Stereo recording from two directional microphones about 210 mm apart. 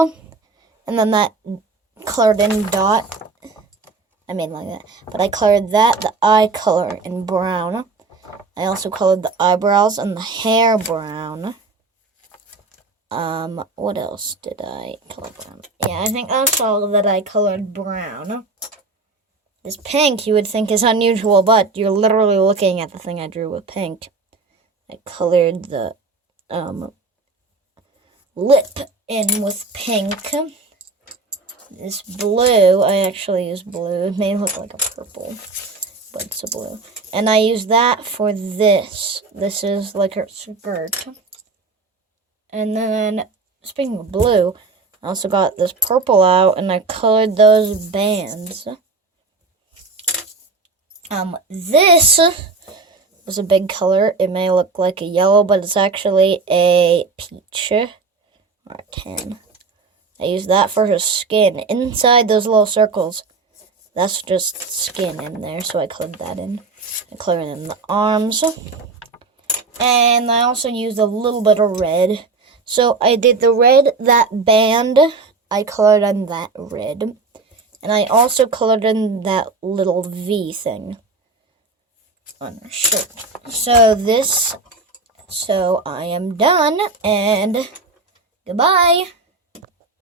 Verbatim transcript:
and then that colored in dot. I made like that. But I colored that, the eye color, in brown. I also colored the eyebrows and the hair brown. Um, what else did I color brown? Yeah, I think that's all that I colored brown. This pink you would think is unusual, but you're literally looking at the thing I drew with pink. I colored the um, lip in with pink. This blue, I actually used blue. It may look like a purple, but it's a blue. And I used that for this. This is like her skirt. And then, speaking of blue, I also got this purple out, and I colored those bands. Um, this was a big color. It may look like a yellow, but it's actually a peach. Or a tan. I used that for her skin. Inside those little circles, that's just skin in there, so I colored that in. I colored in the arms. And I also used a little bit of red. So I did the red, that band, I colored in that red. And I also colored in that little V thing on her shirt. So this, so I am done, and goodbye.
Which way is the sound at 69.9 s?
30° right (ahead or behind).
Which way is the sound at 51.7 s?
25° right (ahead or behind).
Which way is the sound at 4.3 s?
20° right (ahead or behind).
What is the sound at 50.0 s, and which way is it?
Coin, 25° right (ahead or behind).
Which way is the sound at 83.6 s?
25° right (ahead or behind).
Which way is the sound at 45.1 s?
20° right (ahead or behind).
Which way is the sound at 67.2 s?
20° right (ahead or behind).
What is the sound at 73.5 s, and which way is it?
Speech, 45° right (ahead or behind).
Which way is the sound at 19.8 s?
30° right (ahead or behind).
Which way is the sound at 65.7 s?
25° right (ahead or behind).